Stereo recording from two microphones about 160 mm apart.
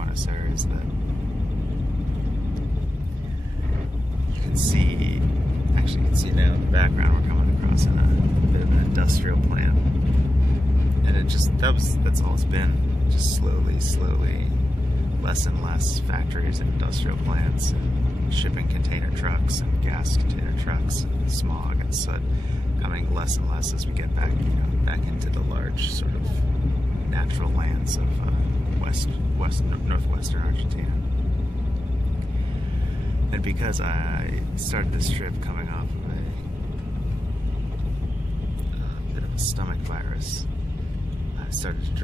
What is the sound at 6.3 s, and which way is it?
Speech, 25° right (ahead or behind).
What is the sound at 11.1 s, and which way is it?
Speech, 30° right (ahead or behind).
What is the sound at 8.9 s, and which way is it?
Speech, 60° right (ahead or behind).